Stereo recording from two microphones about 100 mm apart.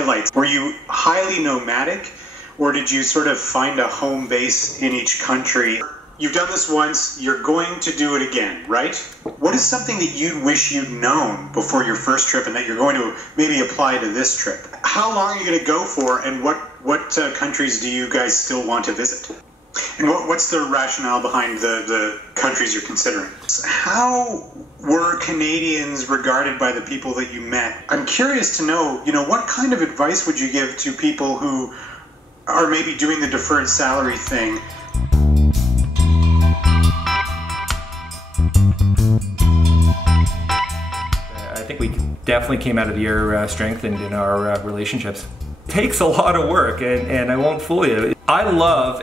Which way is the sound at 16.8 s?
25° left (ahead or behind).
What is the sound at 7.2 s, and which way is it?
Speech, 5° right (ahead or behind).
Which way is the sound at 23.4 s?
5° right (ahead or behind).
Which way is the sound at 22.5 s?
25° left (ahead or behind).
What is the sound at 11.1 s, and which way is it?
Speech, 10° right (ahead or behind).